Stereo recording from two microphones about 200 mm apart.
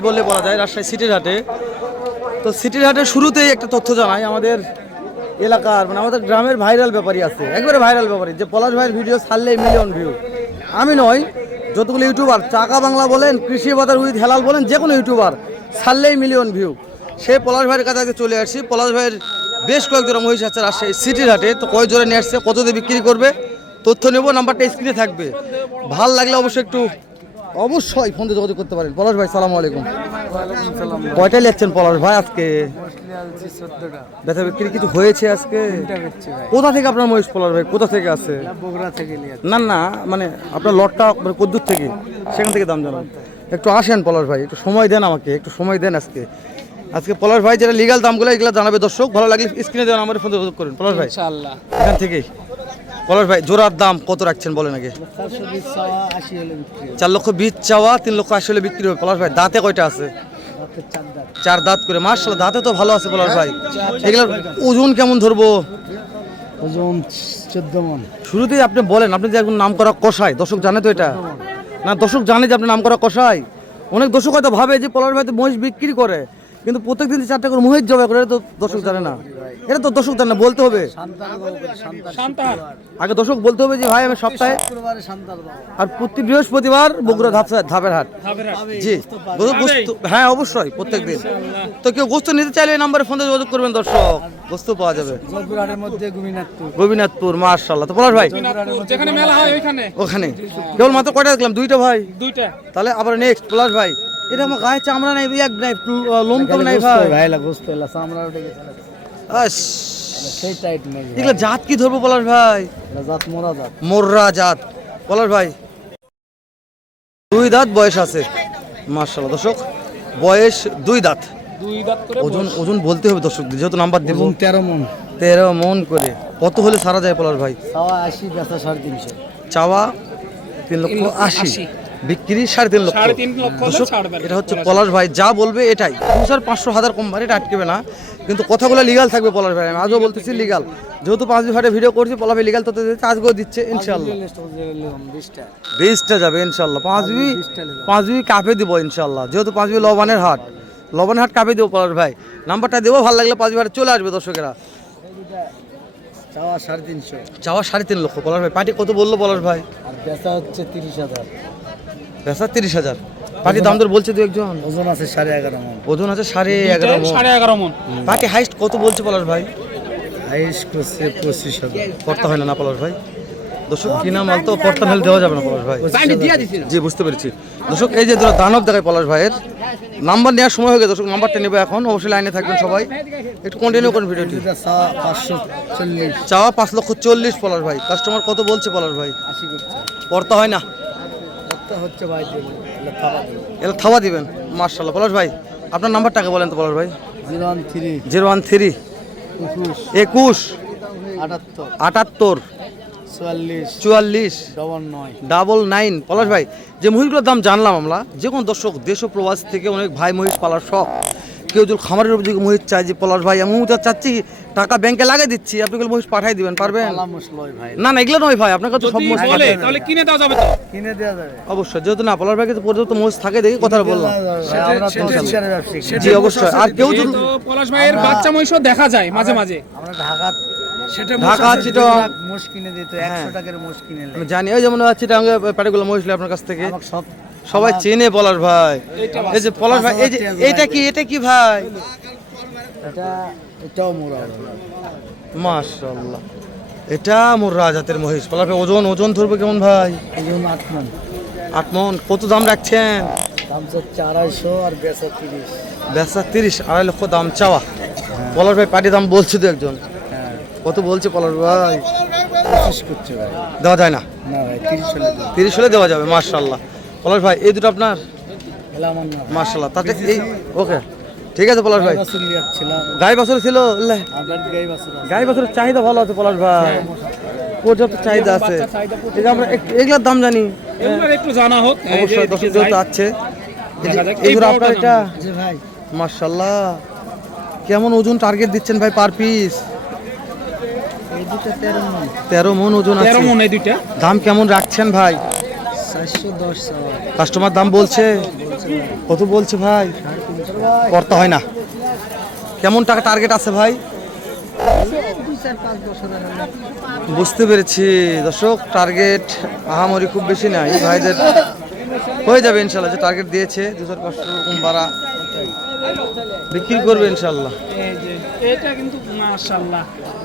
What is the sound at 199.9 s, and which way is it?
A man's voice, 10° right (ahead or behind).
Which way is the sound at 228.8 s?
50° right (ahead or behind).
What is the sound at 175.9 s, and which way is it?
Speech, 45° left (ahead or behind).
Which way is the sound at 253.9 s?
40° right (ahead or behind).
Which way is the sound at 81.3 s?
55° left (ahead or behind).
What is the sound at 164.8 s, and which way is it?
Speech, 45° right (ahead or behind).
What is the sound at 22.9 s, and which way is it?
A man's voice, 5° right (ahead or behind).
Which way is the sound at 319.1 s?
50° left (ahead or behind).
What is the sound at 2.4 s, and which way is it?
A man's voice, centre (ahead or behind).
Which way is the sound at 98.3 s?
45° right (ahead or behind).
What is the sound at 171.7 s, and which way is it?
Speech, 35° left (ahead or behind).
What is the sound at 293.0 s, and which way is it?
Speech, 50° right (ahead or behind).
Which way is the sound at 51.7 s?
Centre (ahead or behind).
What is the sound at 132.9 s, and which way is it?
A man's voice, 50° right (ahead or behind).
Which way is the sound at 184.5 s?
55° right (ahead or behind).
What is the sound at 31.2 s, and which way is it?
Speech, 15° left (ahead or behind).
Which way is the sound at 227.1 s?
65° right (ahead or behind).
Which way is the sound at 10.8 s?
10° left (ahead or behind).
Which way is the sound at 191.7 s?
60° right (ahead or behind).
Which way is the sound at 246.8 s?
Centre (ahead or behind).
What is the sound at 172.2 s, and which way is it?
Speech, centre (ahead or behind).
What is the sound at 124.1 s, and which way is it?
Speech, 50° left (ahead or behind).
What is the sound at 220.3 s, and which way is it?
A man's voice, centre (ahead or behind).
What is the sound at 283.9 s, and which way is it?
A man's voice, 50° right (ahead or behind).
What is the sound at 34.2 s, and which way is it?
A man's voice, 10° left (ahead or behind).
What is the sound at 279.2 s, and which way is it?
A man's voice, 10° left (ahead or behind).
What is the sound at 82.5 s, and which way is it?
Speech, 10° left (ahead or behind).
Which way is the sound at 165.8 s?
Centre (ahead or behind).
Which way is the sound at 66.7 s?
50° left (ahead or behind).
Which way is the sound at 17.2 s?
5° left (ahead or behind).